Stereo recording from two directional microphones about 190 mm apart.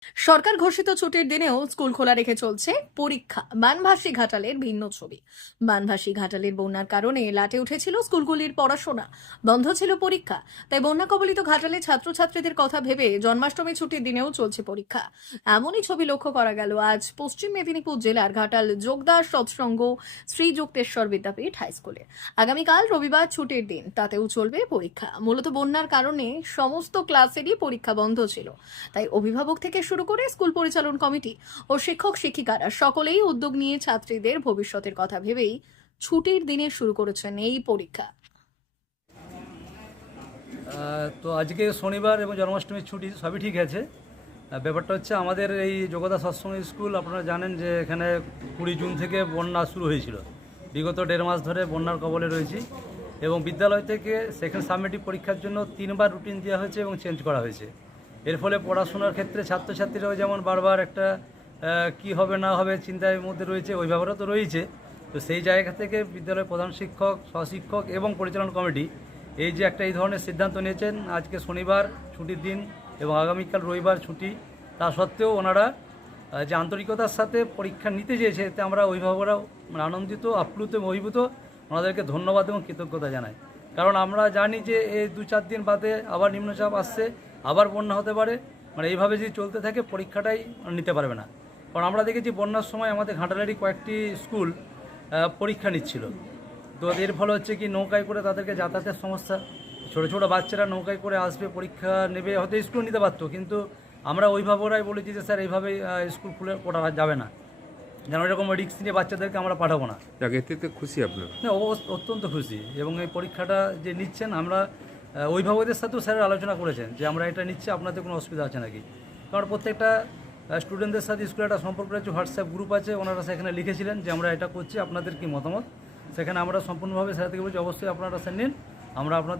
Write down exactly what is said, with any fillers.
সরকার ঘোষিত ছুটির দিনেও স্কুল খোলা রেখে চলছে পরীক্ষা। বানভাসী ঘাটালের ভিন্ন ছবি। বানভাসী ঘাটালের বন্যার কারণে লাটে উঠেছিল স্কুলগুলির পড়াশোনা, বন্ধ ছিল পরীক্ষা। তাই বন্যা কবলিত ঘাটালে ছাত্রছাত্রীদের কথা ভেবে জন্মাষ্টমী ছুটির দিনেও চলছে পরীক্ষা। এমনই ছবি লক্ষ্য করা গেল আজ পশ্চিম মেদিনীপুর জেলার ঘাটাল যোগদাস সৎসঙ্গ শ্রীযুক্তেশ্বর বিদ্যাপীঠ হাই স্কুলে। আগামীকাল রবিবার ছুটির দিন, তাতেও চলবে পরীক্ষা। মূলত বন্যার কারণে সমস্ত ক্লাসেরই পরীক্ষা বন্ধ ছিল। তাই অভিভাবক থেকে শুরু করে স্কুল পরিচালন কমিটি ও শিক্ষক শিক্ষিকারা সকলেই উদ্যোগ নিয়ে ছাত্রীদের ভবিষ্যতের কথা ভেবেই ছুটির দিনে শুরু করেছেন এই পরীক্ষা। তো আজকে শনিবার এবং জন্মাষ্টমীর ছুটি, সবই ঠিক আছে। ব্যাপারটা হচ্ছে আমাদের এই যোগদাস সৎসঙ্গ স্কুল, আপনারা জানেন যে এখানে কুড়ি জুন থেকে বন্যা শুরু হয়েছিল। বিগত দেড় মাস ধরে বন্যার কবলে রয়েছি এবং বিদ্যালয় থেকে সেকেন্ড সাবমিটিভ পরীক্ষার জন্য তিনবার রুটিন দেওয়া হয়েছে এবং চেঞ্জ করা হয়েছে। এর ফলে পড়াশোনার ক্ষেত্রে ছাত্রছাত্রীরাও যেমন বারবার একটা কি হবে না হবে চিন্তার মধ্যে রয়েছে, অভিভাবকরা তো রয়েছে। তো সেই জায়গা থেকে বিদ্যালয় প্রধান শিক্ষক, সহশিক্ষক এবং পরিচালনা কমিটি এই যে একটা এই ধরনের সিদ্ধান্ত নিয়েছেন, আজকে শনিবার ছুটির দিন এবং আগামীকাল রবিবার ছুটি, তা সত্ত্বেও ওনারা যে আন্তরিকতার সাথে পরীক্ষা নিতে চেয়েছে, এতে আমরা অভিভাবকরাও মানে আনন্দিত, আপ্লুত এবং অভিভূত। ওনাদেরকে ধন্যবাদ এবং কৃতজ্ঞতা জানাই। কারণ আমরা জানি যে এই দু চার দিন বাদে আবার নিম্নচাপ আসছে, আবার বন্যা হতে পারে। মানে এইভাবে যদি চলতে থাকে পরীক্ষাটাই নিতে পারবে না। কারণ আমরা দেখেছি বন্যার সময় আমাদের ঘাটালেরই কয়েকটি স্কুল পরীক্ষা নিচ্ছিল। তো এর ফলে হচ্ছে কি নৌকায় করে তাদেরকে যাতায়াতের সমস্যা, ছোটো ছোটো বাচ্চারা নৌকায় করে আসবে, পরীক্ষা নেবে, হয়তো স্কুল নিতে পারতো। কিন্তু আমরা অভিভাবকরাই বলেছি যে স্যার এইভাবে স্কুল খুলে পড়া যাবে না, যেন এরকম রিস্ক নিয়ে বাচ্চাদেরকে আমরা পাঠাবো না। এতে খুশি আপনারা? হ্যাঁ, অত্যন্ত খুশি। এবং এই পরীক্ষাটা যে নিচ্ছেন, আমরা অভিভাবকদের সাথেও স্যারের আলোচনা করেছেন যে আমরা এটা নিচ্ছি, আপনাদের কোনো অসুবিধা আছে নাকি। কারণ প্রত্যেকটা স্টুডেন্টদের সাথে স্কুলে একটা সম্পর্ক রয়েছে, হোয়াটসঅ্যাপ গ্রুপ আছে, ওনারা সেখানে লিখেছিলেন যে আমরা এটা করছি, আপনাদের কি মতামত। সেখানে আমরা সম্পূর্ণভাবে স্যার থেকে বলছি অবশ্যই আপনারা স্যার নিন, আমরা আপনাদের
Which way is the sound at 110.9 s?
Centre (ahead or behind).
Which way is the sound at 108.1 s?
5° left (ahead or behind).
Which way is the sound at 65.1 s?
5° left (ahead or behind).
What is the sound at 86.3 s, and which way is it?
A man's voice, centre (ahead or behind).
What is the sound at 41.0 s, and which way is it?
Speech, centre (ahead or behind).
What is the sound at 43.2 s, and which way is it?
Speech, centre (ahead or behind).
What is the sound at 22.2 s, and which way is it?
A woman's voice, 15° left (ahead or behind).